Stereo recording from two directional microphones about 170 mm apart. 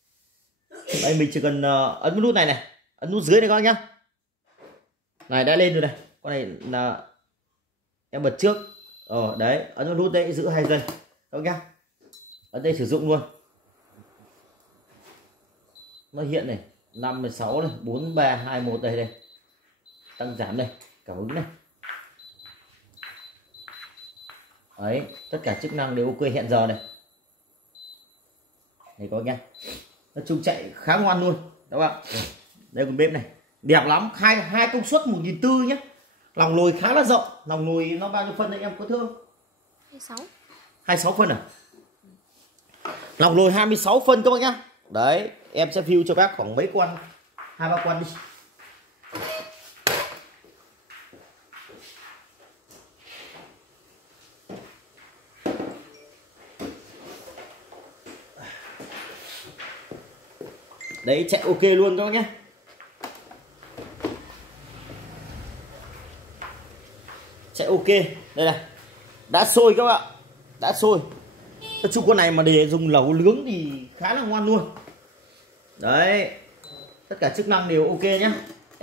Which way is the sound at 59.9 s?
45° right (ahead or behind).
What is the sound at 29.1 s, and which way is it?
Speech, 50° right (ahead or behind).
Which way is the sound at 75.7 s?
65° right (ahead or behind).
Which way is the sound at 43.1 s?
55° right (ahead or behind).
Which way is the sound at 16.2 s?
55° right (ahead or behind).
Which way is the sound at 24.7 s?
50° right (ahead or behind).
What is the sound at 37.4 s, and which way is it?
Speech, 60° right (ahead or behind).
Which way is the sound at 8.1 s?
50° right (ahead or behind).